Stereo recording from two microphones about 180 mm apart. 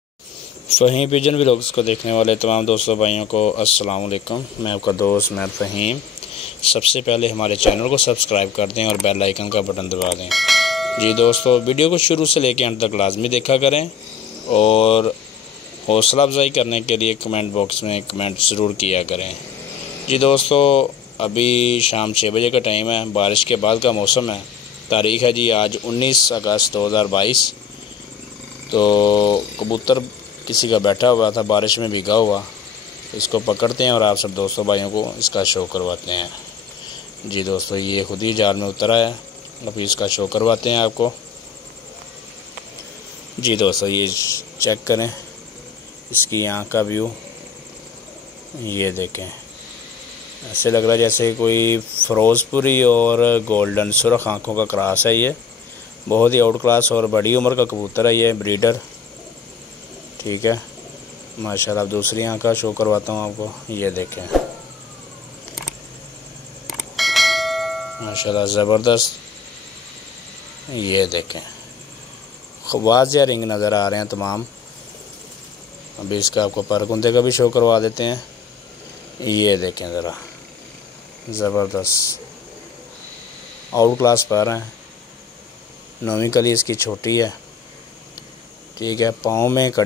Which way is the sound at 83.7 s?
15° left (ahead or behind).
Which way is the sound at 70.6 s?
25° left (ahead or behind).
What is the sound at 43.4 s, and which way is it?
Speech, 25° left (ahead or behind).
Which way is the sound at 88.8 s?
20° left (ahead or behind).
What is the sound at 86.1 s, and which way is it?
Speech, 15° left (ahead or behind).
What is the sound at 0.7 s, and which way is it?
Speech, 35° left (ahead or behind).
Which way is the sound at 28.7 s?
25° left (ahead or behind).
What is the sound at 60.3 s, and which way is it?
Speech, 15° left (ahead or behind).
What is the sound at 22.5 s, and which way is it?
A man's voice, 30° left (ahead or behind).